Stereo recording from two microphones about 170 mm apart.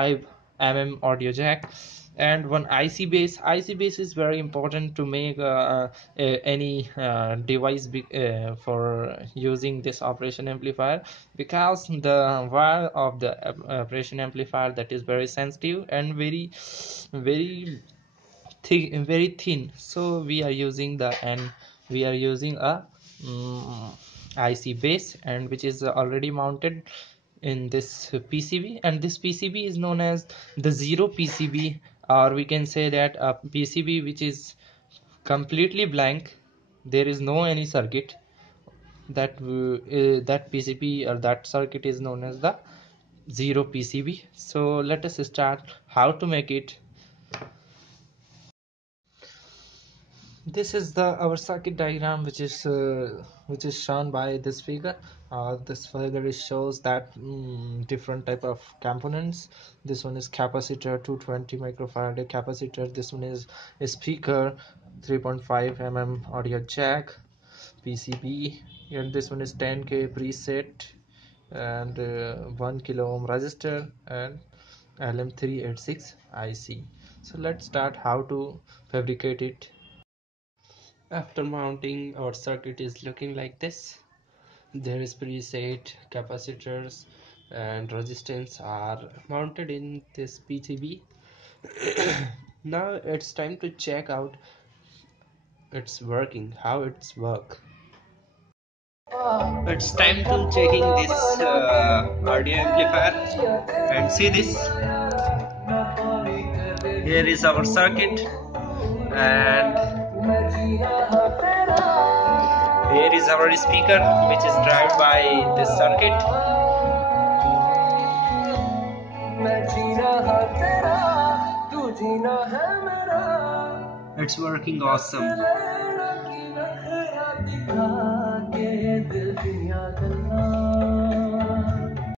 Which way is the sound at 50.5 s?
30° right (ahead or behind).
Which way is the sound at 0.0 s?
30° right (ahead or behind).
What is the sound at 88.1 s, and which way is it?
Speech, 35° right (ahead or behind).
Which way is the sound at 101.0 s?
15° right (ahead or behind).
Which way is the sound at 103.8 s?
10° right (ahead or behind).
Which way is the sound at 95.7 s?
35° right (ahead or behind).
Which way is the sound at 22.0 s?
30° right (ahead or behind).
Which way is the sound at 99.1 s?
15° right (ahead or behind).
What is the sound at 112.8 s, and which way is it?
Speech, 25° right (ahead or behind).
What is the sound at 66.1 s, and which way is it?
Speech, 25° right (ahead or behind).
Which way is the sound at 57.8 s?
40° right (ahead or behind).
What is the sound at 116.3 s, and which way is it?
Music, 30° right (ahead or behind).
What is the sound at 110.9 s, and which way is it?
Music, 30° right (ahead or behind).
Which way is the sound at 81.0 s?
35° right (ahead or behind).